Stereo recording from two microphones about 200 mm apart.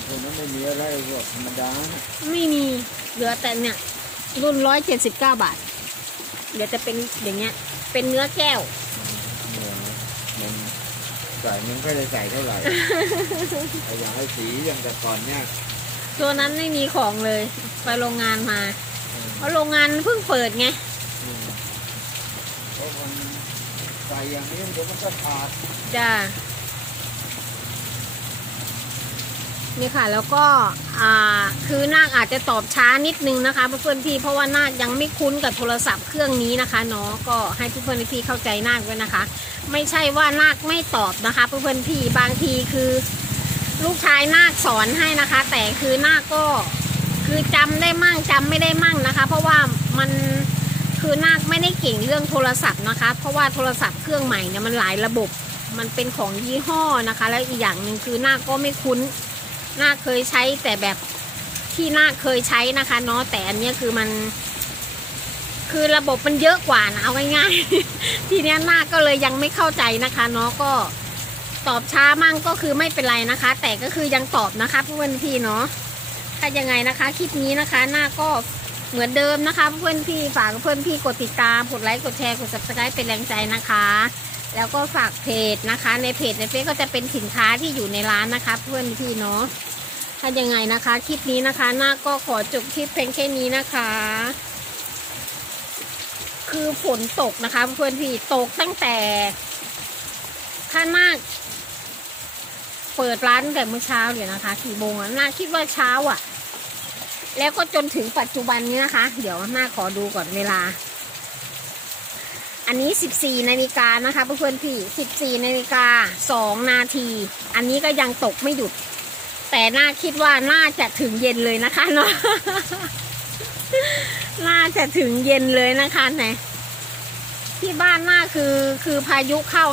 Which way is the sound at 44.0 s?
Centre (ahead or behind).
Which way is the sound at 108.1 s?
15° right (ahead or behind).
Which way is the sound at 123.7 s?
Centre (ahead or behind).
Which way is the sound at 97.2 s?
Centre (ahead or behind).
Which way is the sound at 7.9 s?
5° left (ahead or behind).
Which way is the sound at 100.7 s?
5° right (ahead or behind).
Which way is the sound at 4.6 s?
40° left (ahead or behind).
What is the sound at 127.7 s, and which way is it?
Speech, 5° right (ahead or behind).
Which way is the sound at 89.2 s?
35° right (ahead or behind).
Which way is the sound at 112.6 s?
10° right (ahead or behind).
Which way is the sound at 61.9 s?
Centre (ahead or behind).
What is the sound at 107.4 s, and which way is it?
Speech, 5° right (ahead or behind).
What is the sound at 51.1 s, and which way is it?
Speech, centre (ahead or behind).